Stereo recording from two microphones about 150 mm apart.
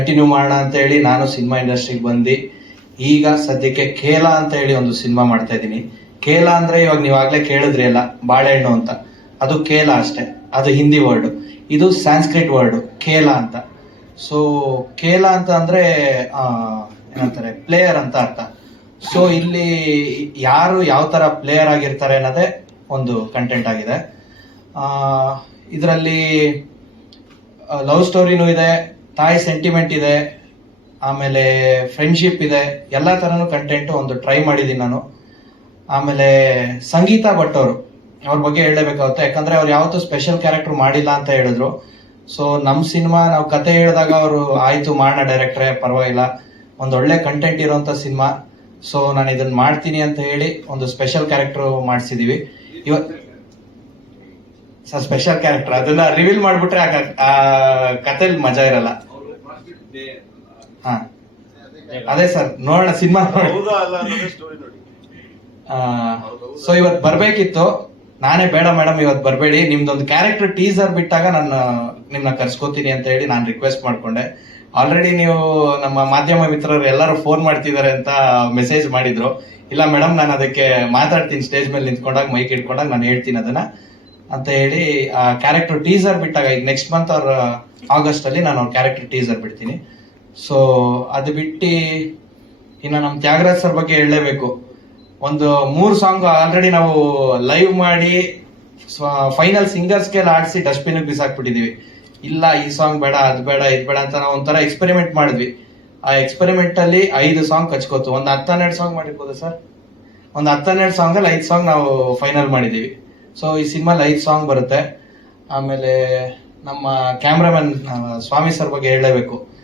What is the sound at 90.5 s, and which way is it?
Speech, 35° right (ahead or behind).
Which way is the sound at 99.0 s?
35° right (ahead or behind).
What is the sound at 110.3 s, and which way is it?
Speech, 35° right (ahead or behind).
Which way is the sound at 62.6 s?
35° right (ahead or behind).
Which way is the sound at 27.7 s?
35° right (ahead or behind).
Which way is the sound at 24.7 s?
40° right (ahead or behind).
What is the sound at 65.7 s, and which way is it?
A man's voice, 35° right (ahead or behind).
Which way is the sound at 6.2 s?
30° right (ahead or behind).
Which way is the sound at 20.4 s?
30° right (ahead or behind).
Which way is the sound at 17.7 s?
30° right (ahead or behind).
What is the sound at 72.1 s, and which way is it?
Speech, 35° right (ahead or behind).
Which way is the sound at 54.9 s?
35° right (ahead or behind).